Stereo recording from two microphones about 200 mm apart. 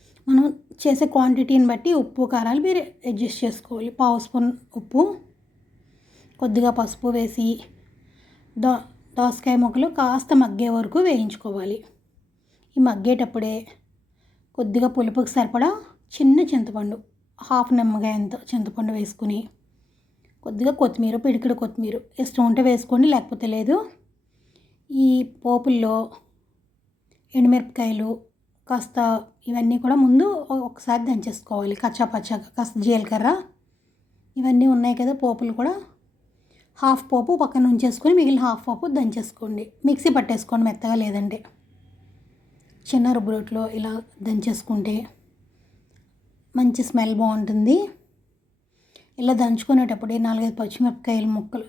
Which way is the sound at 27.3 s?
10° left (ahead or behind).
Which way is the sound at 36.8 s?
10° left (ahead or behind).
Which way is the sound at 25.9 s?
Centre (ahead or behind).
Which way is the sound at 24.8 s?
25° right (ahead or behind).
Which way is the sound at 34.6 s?
10° left (ahead or behind).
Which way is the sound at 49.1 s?
10° left (ahead or behind).